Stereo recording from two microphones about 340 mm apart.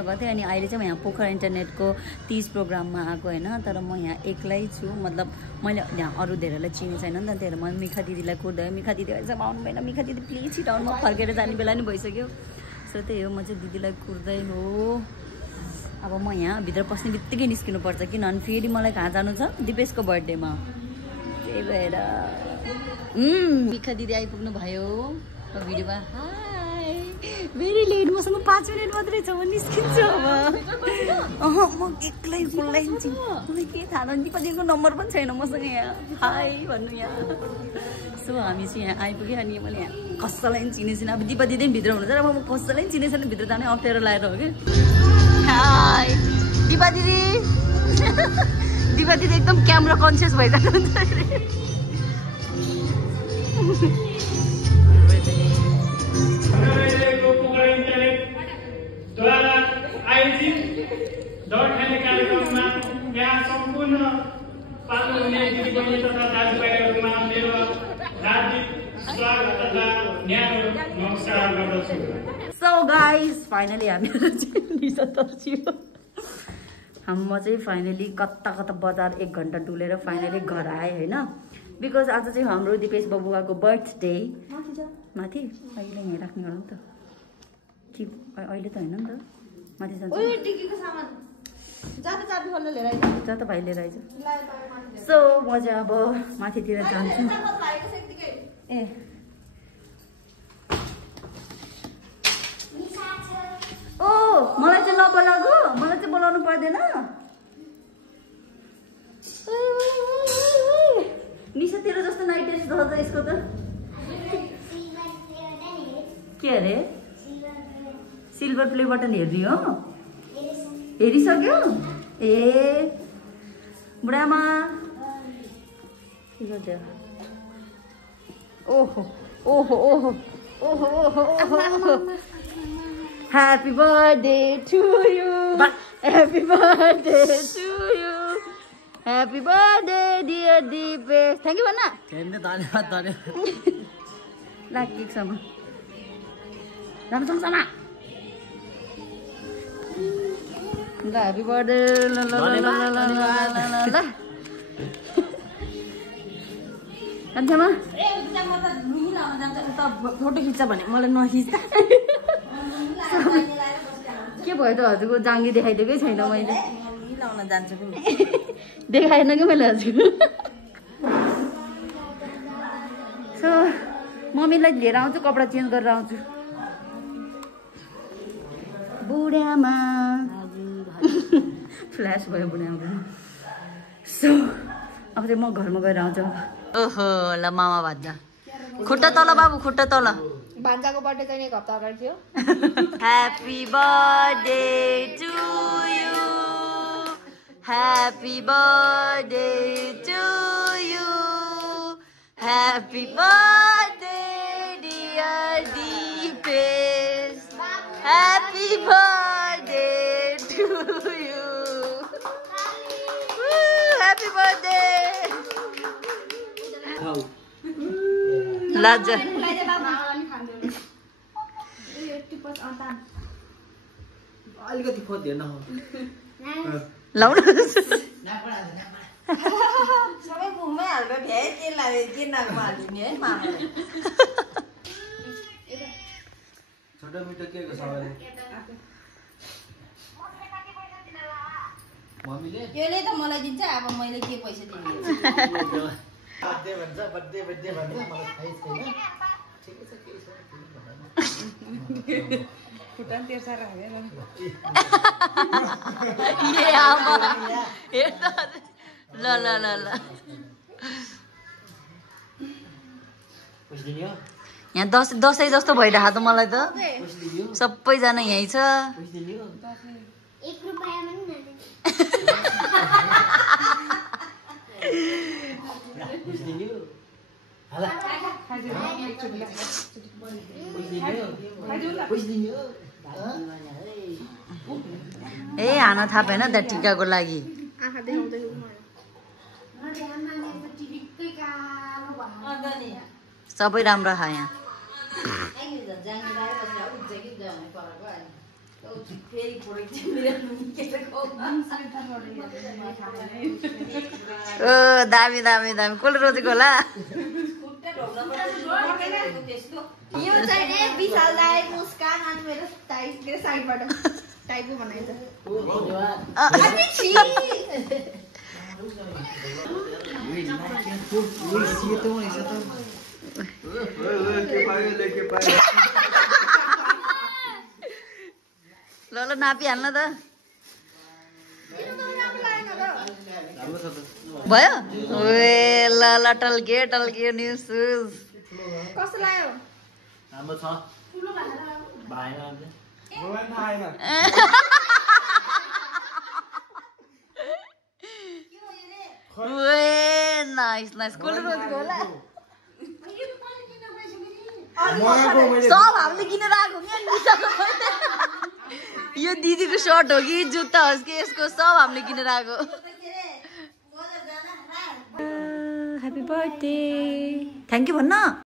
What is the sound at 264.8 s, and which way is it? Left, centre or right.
A woman's voice, centre.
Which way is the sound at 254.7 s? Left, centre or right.
Centre.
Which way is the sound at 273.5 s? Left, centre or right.
Centre.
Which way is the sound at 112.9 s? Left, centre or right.
Centre.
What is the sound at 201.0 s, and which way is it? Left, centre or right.
Child singing, centre.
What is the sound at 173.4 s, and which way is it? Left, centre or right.
Music, centre.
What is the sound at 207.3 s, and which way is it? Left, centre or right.
Child singing, centre.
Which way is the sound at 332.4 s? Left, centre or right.
Right.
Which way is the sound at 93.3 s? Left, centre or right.
Left.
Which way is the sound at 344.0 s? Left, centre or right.
Centre.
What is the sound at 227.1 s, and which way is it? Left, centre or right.
Speech, centre.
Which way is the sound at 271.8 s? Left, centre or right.
Centre.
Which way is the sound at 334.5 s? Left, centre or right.
Centre.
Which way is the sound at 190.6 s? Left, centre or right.
Right.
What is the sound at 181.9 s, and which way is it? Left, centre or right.
A woman's voice, centre.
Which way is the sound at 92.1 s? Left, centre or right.
Centre.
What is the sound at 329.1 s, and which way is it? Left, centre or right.
A woman's voice, centre.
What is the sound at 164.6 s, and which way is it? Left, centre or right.
A man's voice, centre.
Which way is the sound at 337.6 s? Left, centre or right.
Centre.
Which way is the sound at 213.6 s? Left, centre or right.
Centre.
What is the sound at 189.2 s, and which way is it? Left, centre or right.
Female singing, centre.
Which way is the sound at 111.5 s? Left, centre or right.
Left.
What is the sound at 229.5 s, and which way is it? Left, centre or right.
Laughter, right.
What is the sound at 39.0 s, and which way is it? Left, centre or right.
A woman's voice, centre.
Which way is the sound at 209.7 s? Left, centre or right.
Centre.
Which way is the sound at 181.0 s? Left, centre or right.
Centre.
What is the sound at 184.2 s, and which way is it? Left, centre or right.
Chuckle, centre.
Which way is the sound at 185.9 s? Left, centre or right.
Centre.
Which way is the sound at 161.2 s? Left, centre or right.
Centre.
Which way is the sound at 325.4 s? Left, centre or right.
Right.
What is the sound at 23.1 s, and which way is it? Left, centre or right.
A woman's voice, centre.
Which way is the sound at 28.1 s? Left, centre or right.
Centre.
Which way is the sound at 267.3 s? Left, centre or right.
Centre.